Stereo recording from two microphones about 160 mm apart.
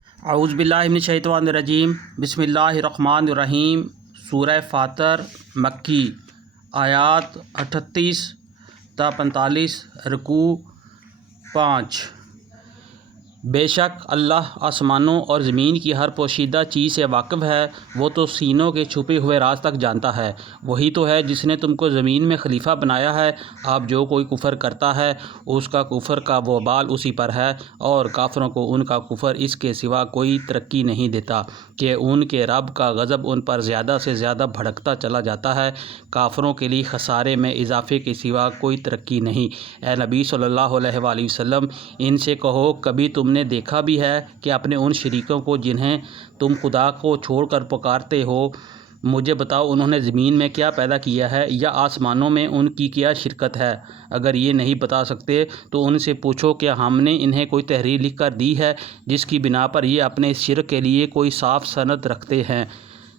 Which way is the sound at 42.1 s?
35° right (ahead or behind).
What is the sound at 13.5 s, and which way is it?
Speech, 35° right (ahead or behind).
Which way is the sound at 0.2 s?
35° right (ahead or behind).